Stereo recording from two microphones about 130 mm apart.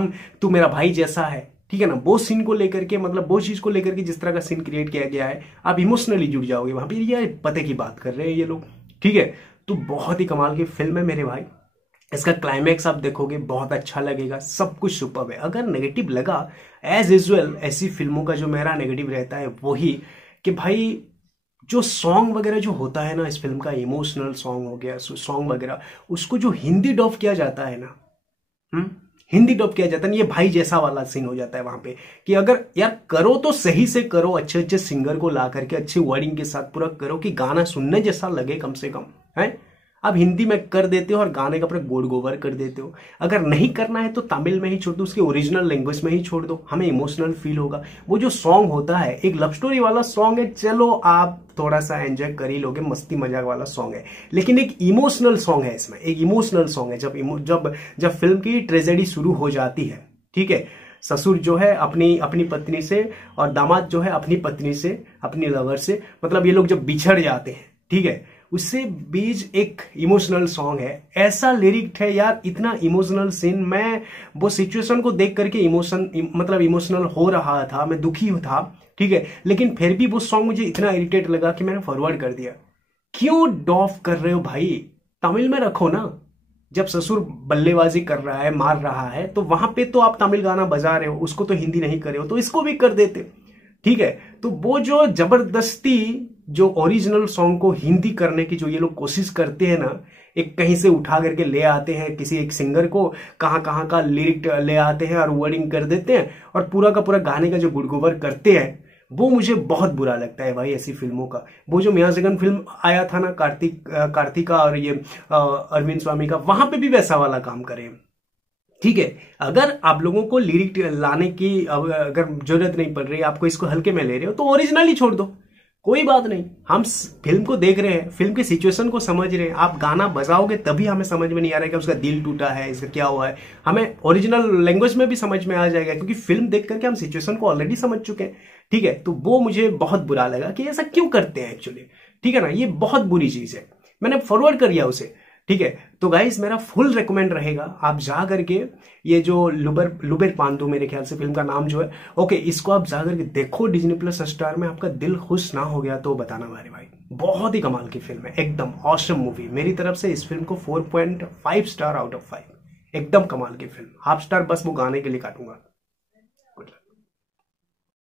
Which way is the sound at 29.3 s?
10° right (ahead or behind).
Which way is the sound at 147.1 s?
10° right (ahead or behind).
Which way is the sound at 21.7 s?
5° right (ahead or behind).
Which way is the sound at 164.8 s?
15° right (ahead or behind).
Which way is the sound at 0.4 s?
5° right (ahead or behind).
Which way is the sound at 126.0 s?
10° right (ahead or behind).